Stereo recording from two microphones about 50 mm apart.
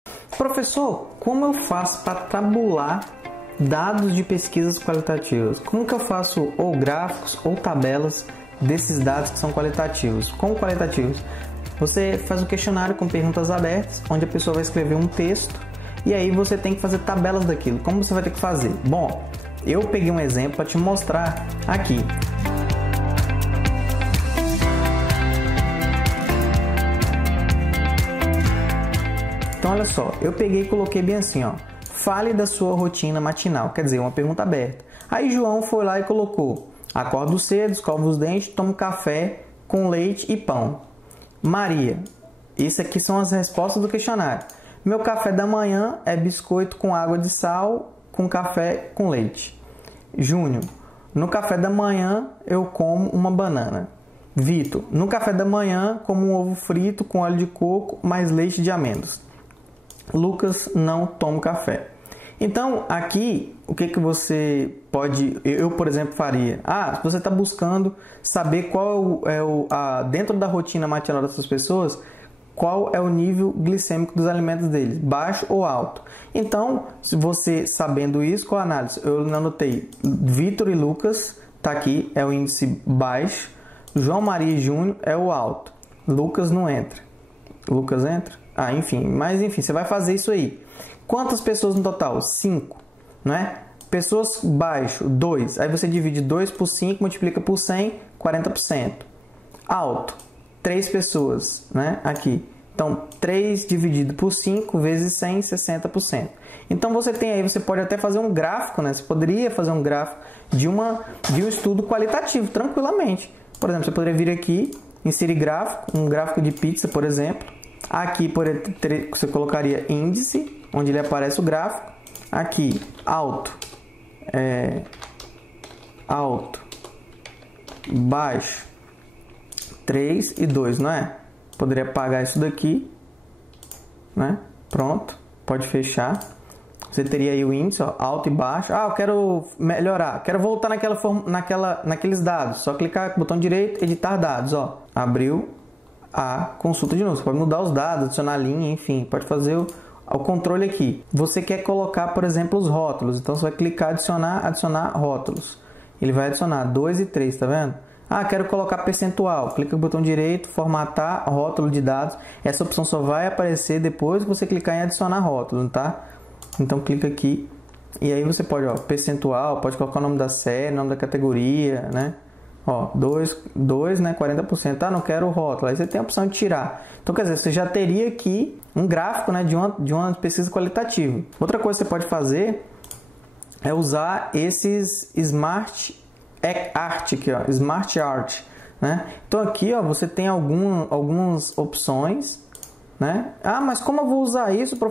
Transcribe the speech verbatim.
Professor, como eu faço para tabular dados de pesquisas qualitativas? Como que eu faço ou gráficos ou tabelas desses dados que são qualitativos? Como qualitativos? Você faz um questionário com perguntas abertas, onde a pessoa vai escrever um texto e aí você tem que fazer tabelas daquilo. Como você vai ter que fazer? Bom, eu peguei um exemplo para te mostrar aqui. Então olha só, eu peguei e coloquei bem assim, ó. Fale da sua rotina matinal, quer dizer, uma pergunta aberta. Aí João foi lá e colocou: acordo cedo, escovo os dentes, tomo café com leite e pão. Maria, isso aqui são as respostas do questionário. Meu café da manhã é biscoito com água de sal com café com leite. Júnior, no café da manhã eu como uma banana. Vitor, no café da manhã como um ovo frito com óleo de coco mais leite de amêndoas. Lucas, não tomo café. Então, aqui, o que, que você pode... Eu, por exemplo, faria... Ah, se você está buscando saber qual é o... A, dentro da rotina matinal dessas pessoas, qual é o nível glicêmico dos alimentos deles, baixo ou alto. Então, se você sabendo isso, qual a análise? Eu anotei Vitor e Lucas, tá aqui, é o índice baixo. João, Maria e Júnior é o alto. Lucas não entra. Lucas entra? Ah, enfim, mas enfim, você vai fazer isso aí. Quantas pessoas no total? cinco, né? Pessoas baixo, dois. Aí você divide dois por cinco, multiplica por cem, quarenta por cento. Alto, três pessoas, né? Aqui. Então, três dividido por cinco vezes cem, sessenta por cento. Então, você tem aí, você pode até fazer um gráfico, né? Você poderia fazer um gráfico de, uma, de um estudo qualitativo, tranquilamente. Por exemplo, você poderia vir aqui, inserir gráfico, um gráfico de pizza, por exemplo. Aqui por, você colocaria índice, onde ele aparece o gráfico. Aqui, alto, é, alto, baixo, três e dois, não é? Poderia apagar isso daqui, né? Pronto, pode fechar. Você teria aí o índice, ó, alto e baixo. Ah, eu quero melhorar, quero voltar naquela forma, naquela, naqueles dados. Só clicar com o botão direito, editar dados, ó. Abriu a consulta de novo. Você pode mudar os dados, adicionar linha, enfim, pode fazer o, o controle aqui. Você quer colocar, por exemplo, os rótulos. Então você vai clicar, adicionar, adicionar rótulos. Ele vai adicionar dois e três, tá vendo? Ah, quero colocar percentual. Clica com o botão direito, formatar rótulo de dados. Essa opção só vai aparecer depois que você clicar em adicionar rótulo, tá? Então clica aqui e aí você pode, ó, percentual, pode colocar o nome da série, nome da categoria, né? Ó, dois, né, quarenta por cento. Ah, não quero o rótulo. Aí você tem a opção de tirar. Então, quer dizer, você já teria aqui um gráfico, né, de uma, de uma pesquisa qualitativa. Outra coisa que você pode fazer é usar esses Smart Art aqui, ó, Smart Art, né? Então aqui, ó, você tem algum, algumas opções, né? Ah, mas como eu vou usar isso, professor?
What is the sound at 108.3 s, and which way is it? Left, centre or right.
Speech, left.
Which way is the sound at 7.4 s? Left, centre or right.
Centre.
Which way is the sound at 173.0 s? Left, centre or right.
Left.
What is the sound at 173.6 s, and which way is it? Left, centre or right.
Speech, left.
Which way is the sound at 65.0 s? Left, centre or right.
Left.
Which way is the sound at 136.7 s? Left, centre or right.
Left.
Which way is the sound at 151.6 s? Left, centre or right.
Left.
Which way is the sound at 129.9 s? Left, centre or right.
Left.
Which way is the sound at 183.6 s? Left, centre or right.
Left.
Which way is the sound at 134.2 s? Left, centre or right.
Left.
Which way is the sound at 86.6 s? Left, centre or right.
Left.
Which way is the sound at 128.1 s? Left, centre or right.
Left.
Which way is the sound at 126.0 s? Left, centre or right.
Left.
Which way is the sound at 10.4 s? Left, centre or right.
Left.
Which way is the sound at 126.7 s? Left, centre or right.
Centre.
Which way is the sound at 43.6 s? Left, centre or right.
Left.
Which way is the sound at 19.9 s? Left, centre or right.
Left.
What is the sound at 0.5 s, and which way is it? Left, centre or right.
A woman's voice, left.